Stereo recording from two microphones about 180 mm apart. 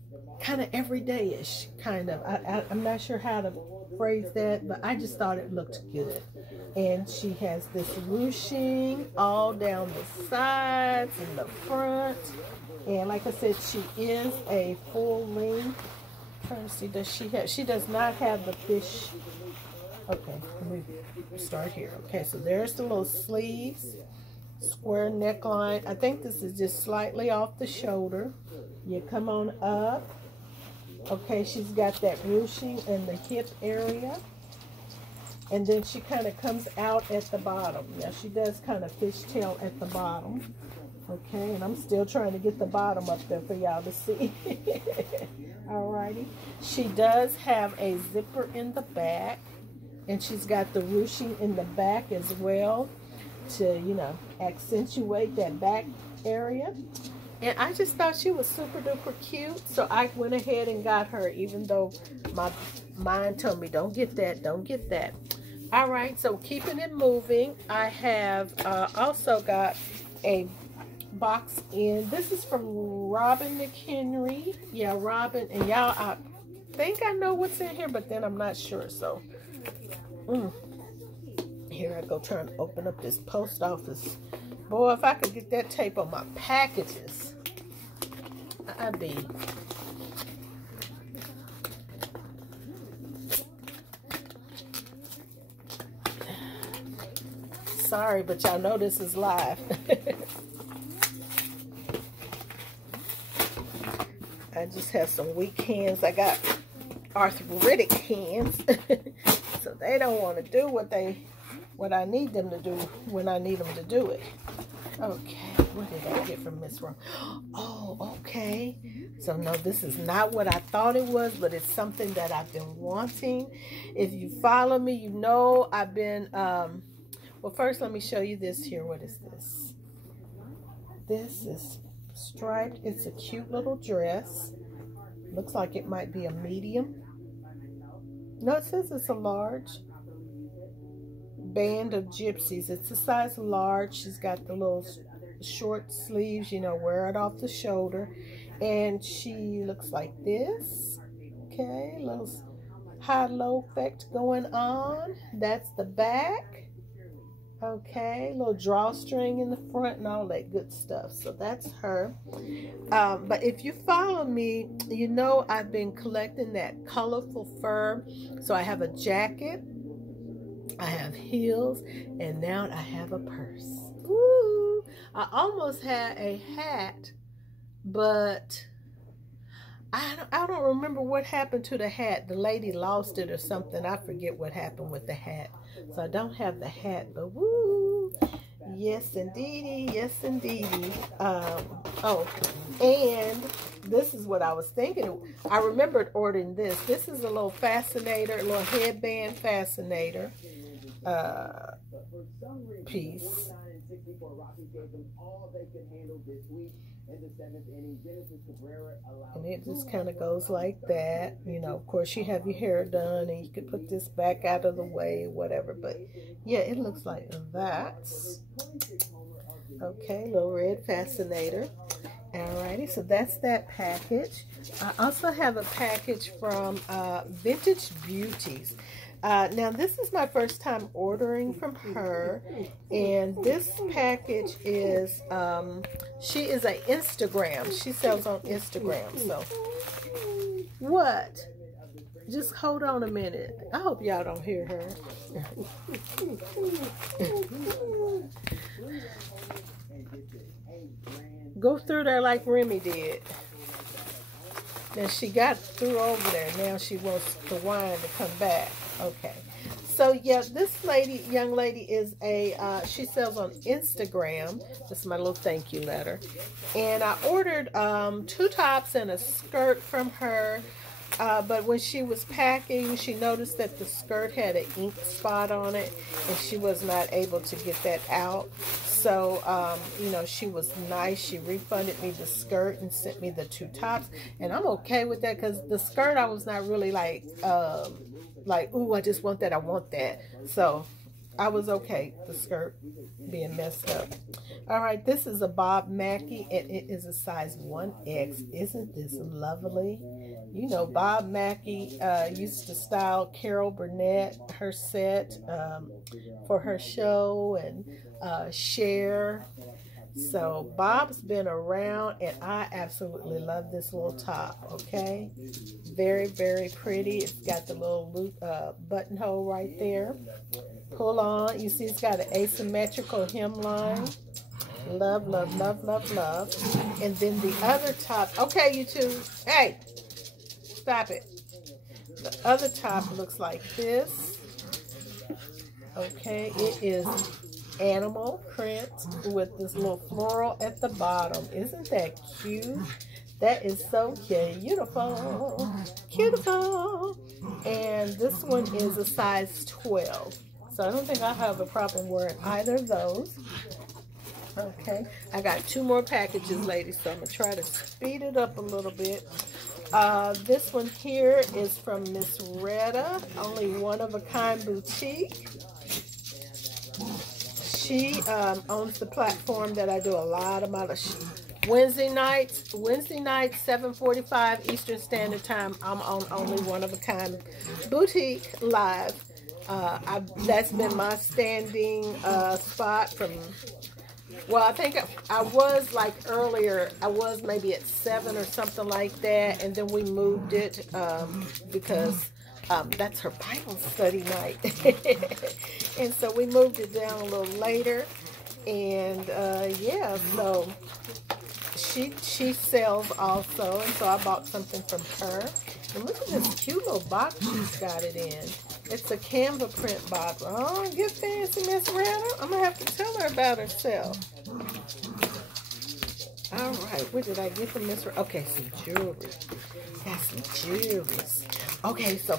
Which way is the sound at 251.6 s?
5° right (ahead or behind).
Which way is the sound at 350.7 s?
5° right (ahead or behind).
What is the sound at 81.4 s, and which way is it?
A woman's voice, 5° left (ahead or behind).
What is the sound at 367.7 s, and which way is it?
Speech, centre (ahead or behind).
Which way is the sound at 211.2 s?
Centre (ahead or behind).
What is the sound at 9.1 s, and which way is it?
Speech, 5° left (ahead or behind).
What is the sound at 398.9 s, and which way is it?
Speech, 5° right (ahead or behind).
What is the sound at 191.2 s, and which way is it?
Speech, 5° right (ahead or behind).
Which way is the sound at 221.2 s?
20° right (ahead or behind).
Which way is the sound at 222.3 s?
10° left (ahead or behind).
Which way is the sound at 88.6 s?
5° left (ahead or behind).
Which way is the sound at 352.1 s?
Centre (ahead or behind).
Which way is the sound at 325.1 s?
5° right (ahead or behind).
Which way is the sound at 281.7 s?
5° right (ahead or behind).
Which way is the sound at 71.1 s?
Centre (ahead or behind).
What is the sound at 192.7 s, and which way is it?
Speech, 5° right (ahead or behind).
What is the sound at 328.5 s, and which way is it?
Speech, 5° right (ahead or behind).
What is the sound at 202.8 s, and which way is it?
Speech, centre (ahead or behind).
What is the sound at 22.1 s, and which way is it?
Speech, centre (ahead or behind).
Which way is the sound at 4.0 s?
5° right (ahead or behind).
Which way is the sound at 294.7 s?
Centre (ahead or behind).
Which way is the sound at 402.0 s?
Centre (ahead or behind).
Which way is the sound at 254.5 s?
Centre (ahead or behind).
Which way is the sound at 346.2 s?
Centre (ahead or behind).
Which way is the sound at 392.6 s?
Centre (ahead or behind).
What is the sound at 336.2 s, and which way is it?
Speech, centre (ahead or behind).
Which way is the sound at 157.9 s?
Centre (ahead or behind).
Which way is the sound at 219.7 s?
5° right (ahead or behind).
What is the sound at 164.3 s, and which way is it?
A woman's voice, centre (ahead or behind).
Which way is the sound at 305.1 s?
Centre (ahead or behind).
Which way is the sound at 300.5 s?
Centre (ahead or behind).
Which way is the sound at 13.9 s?
Centre (ahead or behind).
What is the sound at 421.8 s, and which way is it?
Speech, centre (ahead or behind).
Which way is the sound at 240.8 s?
15° right (ahead or behind).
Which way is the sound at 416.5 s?
Centre (ahead or behind).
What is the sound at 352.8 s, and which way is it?
Speech, 15° left (ahead or behind).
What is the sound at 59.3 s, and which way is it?
A woman's voice, 10° right (ahead or behind).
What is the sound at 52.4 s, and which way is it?
A woman's voice, centre (ahead or behind).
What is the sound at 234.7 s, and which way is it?
Speech, 5° right (ahead or behind).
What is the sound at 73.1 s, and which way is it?
A woman's voice, centre (ahead or behind).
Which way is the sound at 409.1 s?
Centre (ahead or behind).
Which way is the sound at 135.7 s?
Centre (ahead or behind).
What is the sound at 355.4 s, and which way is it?
Speech, centre (ahead or behind).